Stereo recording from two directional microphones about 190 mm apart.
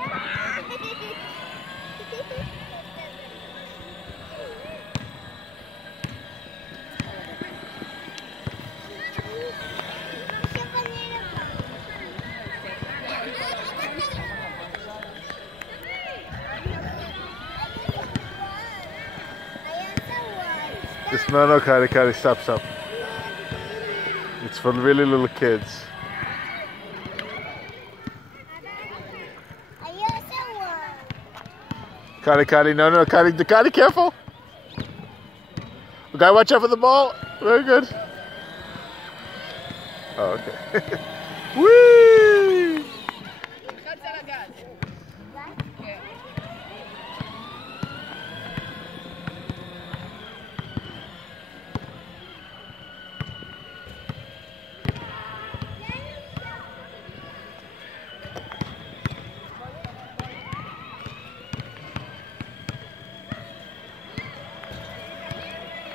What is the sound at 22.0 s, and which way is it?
Speech, centre (ahead or behind).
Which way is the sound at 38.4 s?
Centre (ahead or behind).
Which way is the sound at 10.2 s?
40° left (ahead or behind).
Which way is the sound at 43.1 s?
Centre (ahead or behind).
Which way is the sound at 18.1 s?
45° left (ahead or behind).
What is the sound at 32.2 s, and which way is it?
Speech, centre (ahead or behind).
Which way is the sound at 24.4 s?
Centre (ahead or behind).